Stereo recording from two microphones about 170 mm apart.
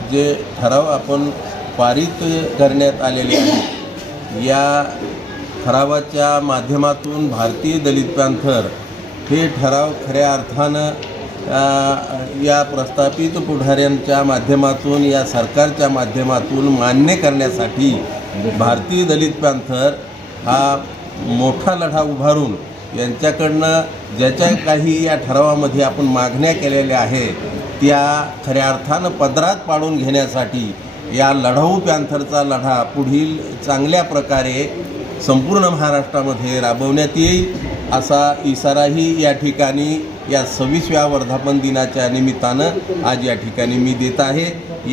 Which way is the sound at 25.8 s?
30° right (ahead or behind).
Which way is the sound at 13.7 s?
30° right (ahead or behind).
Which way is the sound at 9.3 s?
35° right (ahead or behind).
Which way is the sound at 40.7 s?
35° right (ahead or behind).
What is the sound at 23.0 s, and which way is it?
A man's voice, 35° right (ahead or behind).